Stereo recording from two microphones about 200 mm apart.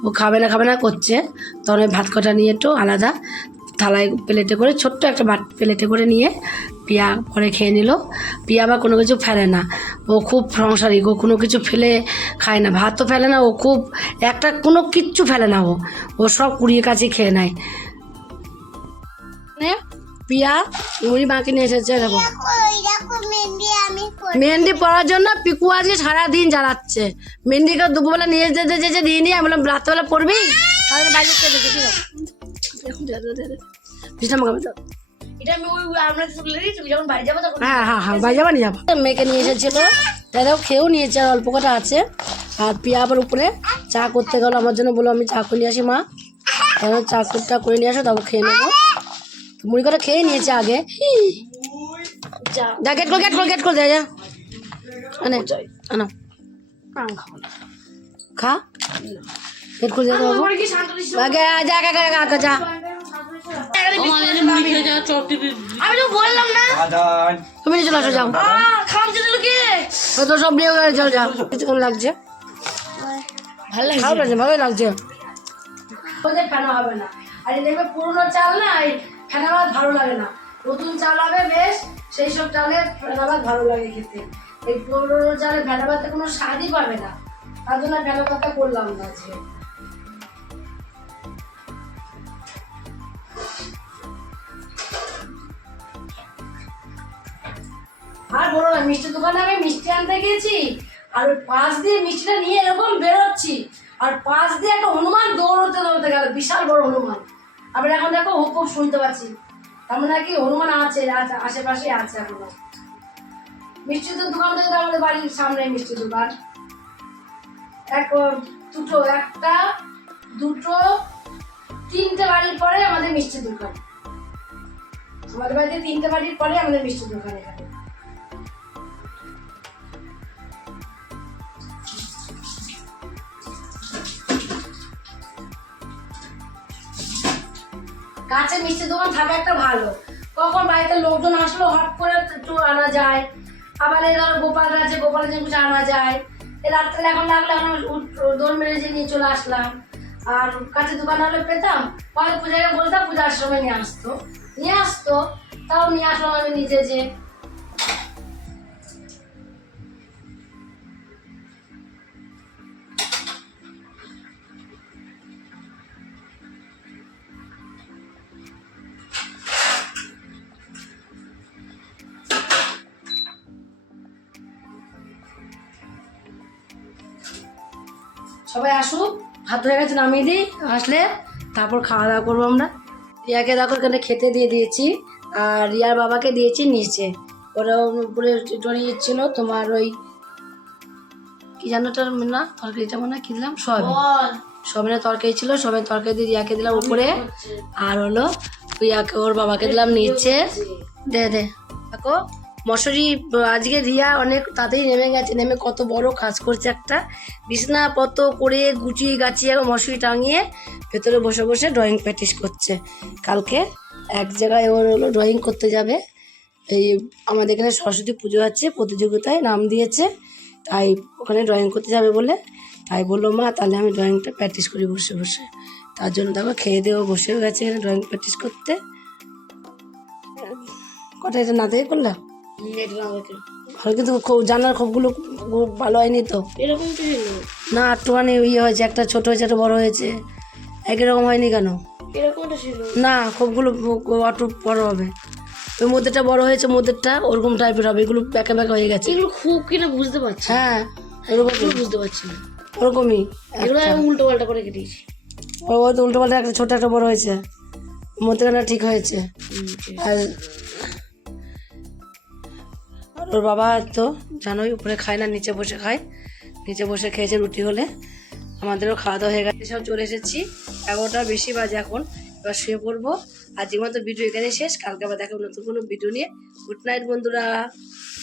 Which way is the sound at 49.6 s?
5° left (ahead or behind).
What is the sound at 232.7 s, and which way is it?
Speech, 35° left (ahead or behind).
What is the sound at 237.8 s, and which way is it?
Speech, 10° left (ahead or behind).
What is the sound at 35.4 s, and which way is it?
A woman's voice, 50° right (ahead or behind).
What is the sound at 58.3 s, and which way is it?
Music, 10° left (ahead or behind).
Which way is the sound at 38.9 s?
5° left (ahead or behind).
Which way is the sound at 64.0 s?
35° left (ahead or behind).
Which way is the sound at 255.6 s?
15° left (ahead or behind).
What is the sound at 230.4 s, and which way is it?
Music, 15° left (ahead or behind).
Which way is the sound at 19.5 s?
Centre (ahead or behind).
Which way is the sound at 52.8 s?
Centre (ahead or behind).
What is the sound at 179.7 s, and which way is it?
A woman's voice, 15° left (ahead or behind).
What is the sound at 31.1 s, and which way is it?
Speech, 15° left (ahead or behind).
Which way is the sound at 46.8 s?
10° left (ahead or behind).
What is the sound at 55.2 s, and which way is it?
A woman's voice, centre (ahead or behind).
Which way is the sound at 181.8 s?
20° left (ahead or behind).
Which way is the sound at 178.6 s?
Centre (ahead or behind).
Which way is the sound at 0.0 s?
5° right (ahead or behind).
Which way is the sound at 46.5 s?
Centre (ahead or behind).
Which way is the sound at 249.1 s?
60° left (ahead or behind).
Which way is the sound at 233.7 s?
15° left (ahead or behind).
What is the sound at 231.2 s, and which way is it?
Speech, 15° left (ahead or behind).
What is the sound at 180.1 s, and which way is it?
A woman's voice, 35° left (ahead or behind).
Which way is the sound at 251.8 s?
55° left (ahead or behind).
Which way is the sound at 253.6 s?
50° left (ahead or behind).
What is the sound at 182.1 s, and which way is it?
Speech, centre (ahead or behind).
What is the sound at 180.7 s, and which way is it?
A woman's voice, 45° left (ahead or behind).